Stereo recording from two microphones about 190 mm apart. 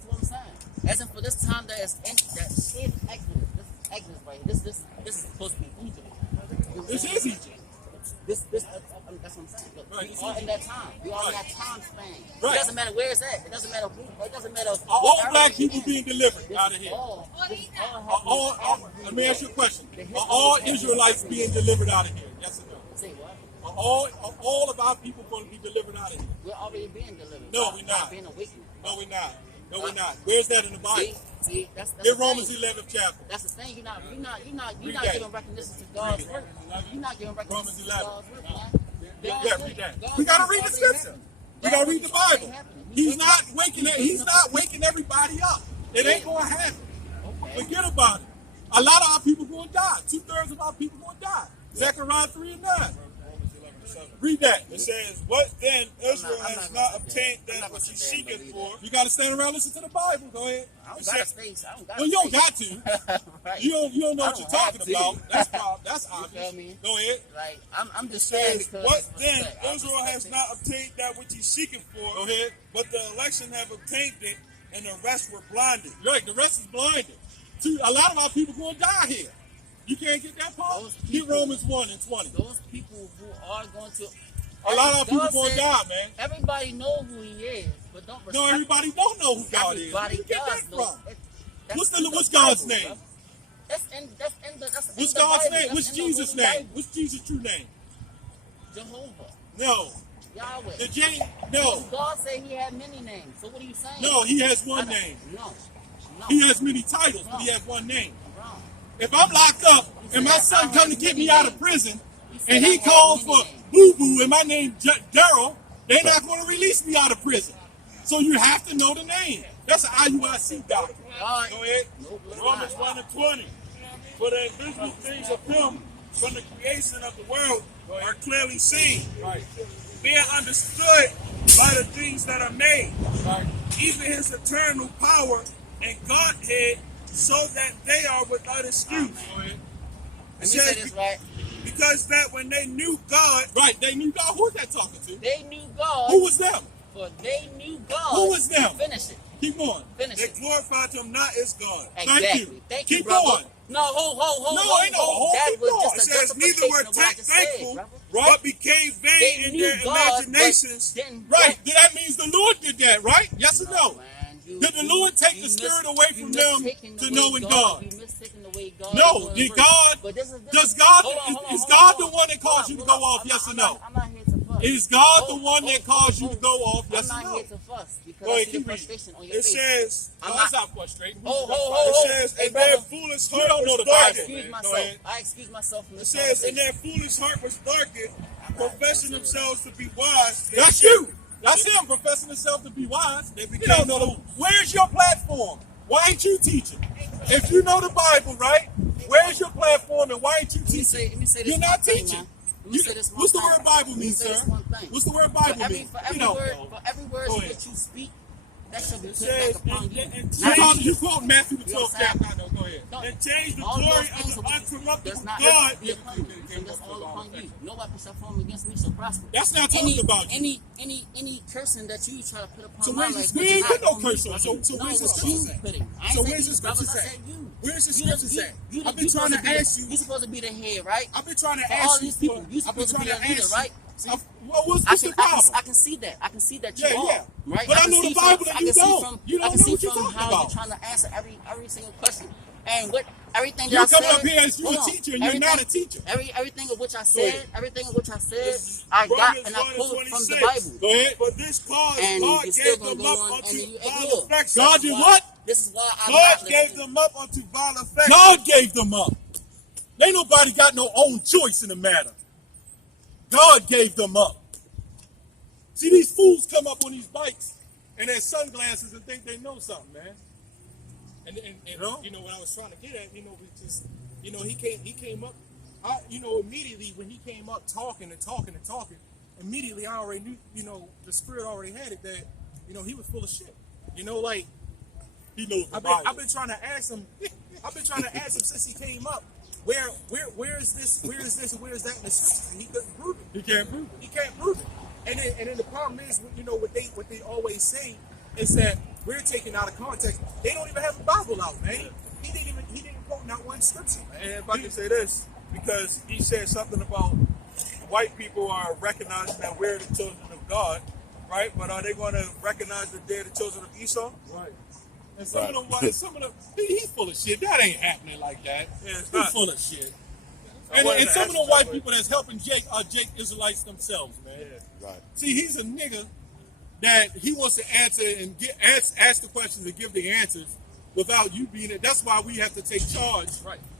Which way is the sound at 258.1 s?
35° left (ahead or behind).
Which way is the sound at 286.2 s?
10° right (ahead or behind).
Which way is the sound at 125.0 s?
55° right (ahead or behind).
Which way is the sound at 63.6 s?
35° right (ahead or behind).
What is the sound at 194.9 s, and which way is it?
Speech, 15° left (ahead or behind).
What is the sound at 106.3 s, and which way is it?
A man's voice, 40° right (ahead or behind).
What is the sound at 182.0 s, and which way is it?
A man's voice, 55° right (ahead or behind).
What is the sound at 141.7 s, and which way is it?
Speech, 55° right (ahead or behind).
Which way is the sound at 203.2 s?
50° left (ahead or behind).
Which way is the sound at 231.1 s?
50° left (ahead or behind).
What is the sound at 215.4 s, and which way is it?
Speech, 50° left (ahead or behind).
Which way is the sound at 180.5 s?
45° right (ahead or behind).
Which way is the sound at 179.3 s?
55° right (ahead or behind).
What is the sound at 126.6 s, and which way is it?
Speech, 50° right (ahead or behind).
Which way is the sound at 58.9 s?
30° right (ahead or behind).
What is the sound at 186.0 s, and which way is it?
Speech, 55° right (ahead or behind).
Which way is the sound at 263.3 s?
30° left (ahead or behind).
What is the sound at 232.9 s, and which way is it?
Speech, 45° left (ahead or behind).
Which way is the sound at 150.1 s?
50° right (ahead or behind).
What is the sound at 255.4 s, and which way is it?
A man's voice, 50° right (ahead or behind).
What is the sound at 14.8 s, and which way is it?
A man's voice, 30° right (ahead or behind).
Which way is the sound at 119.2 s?
45° right (ahead or behind).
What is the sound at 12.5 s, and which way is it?
A man's voice, centre (ahead or behind).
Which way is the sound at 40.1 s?
20° left (ahead or behind).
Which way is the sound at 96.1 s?
40° right (ahead or behind).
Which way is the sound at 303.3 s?
15° right (ahead or behind).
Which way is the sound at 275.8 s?
45° left (ahead or behind).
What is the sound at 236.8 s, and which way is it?
Speech, 45° left (ahead or behind).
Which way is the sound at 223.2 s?
50° left (ahead or behind).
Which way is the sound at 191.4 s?
30° right (ahead or behind).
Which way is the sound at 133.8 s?
55° right (ahead or behind).